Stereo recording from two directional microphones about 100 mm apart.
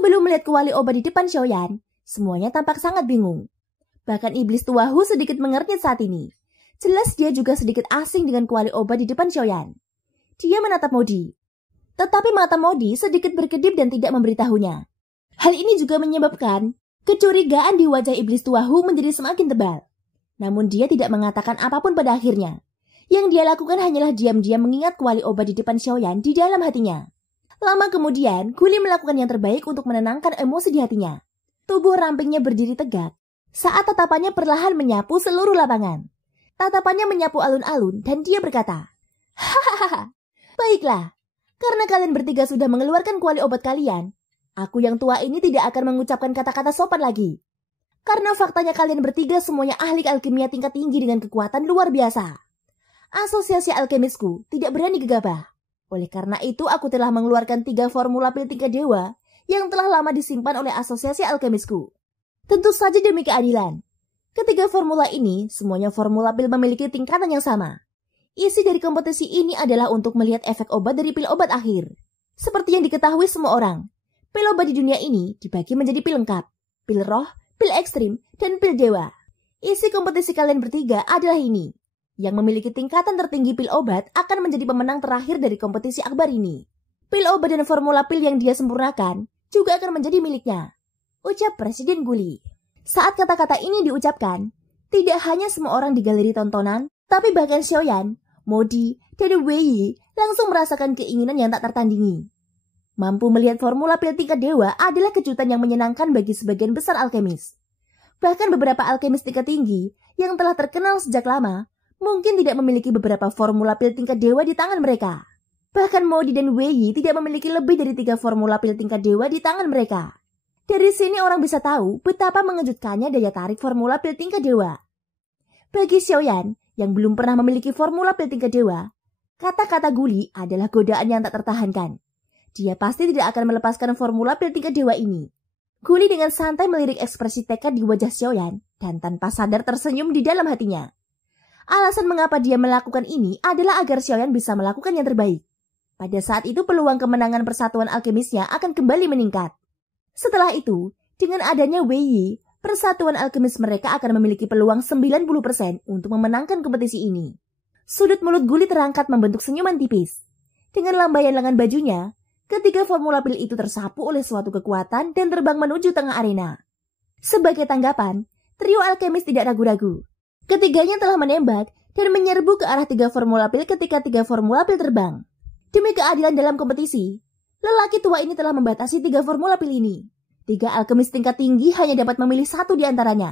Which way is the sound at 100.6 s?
40° left (ahead or behind).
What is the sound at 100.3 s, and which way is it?
A woman's voice, 25° left (ahead or behind).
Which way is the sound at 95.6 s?
25° left (ahead or behind).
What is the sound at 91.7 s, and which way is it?
A woman's voice, 35° left (ahead or behind).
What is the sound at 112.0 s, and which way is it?
A woman's voice, 25° left (ahead or behind).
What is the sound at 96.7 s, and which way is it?
A woman's voice, 40° left (ahead or behind).